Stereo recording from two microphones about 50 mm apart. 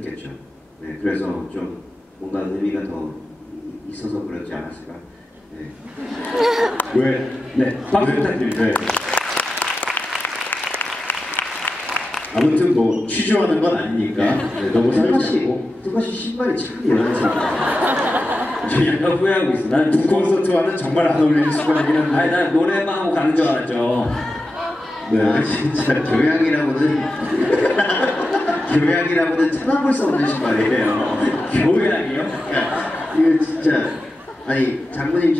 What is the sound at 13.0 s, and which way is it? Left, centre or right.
A man's voice, left.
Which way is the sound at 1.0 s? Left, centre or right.
Left.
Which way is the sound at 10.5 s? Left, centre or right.
Left.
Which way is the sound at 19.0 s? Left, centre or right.
Left.